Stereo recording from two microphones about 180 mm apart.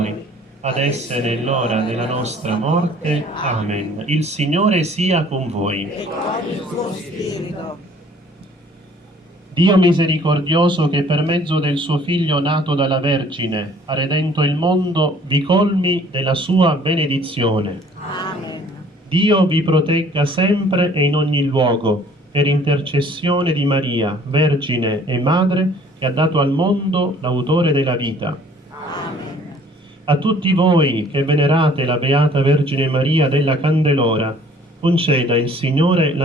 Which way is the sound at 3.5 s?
40° right (ahead or behind).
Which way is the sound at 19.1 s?
30° right (ahead or behind).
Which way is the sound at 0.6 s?
40° right (ahead or behind).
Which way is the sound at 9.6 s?
25° right (ahead or behind).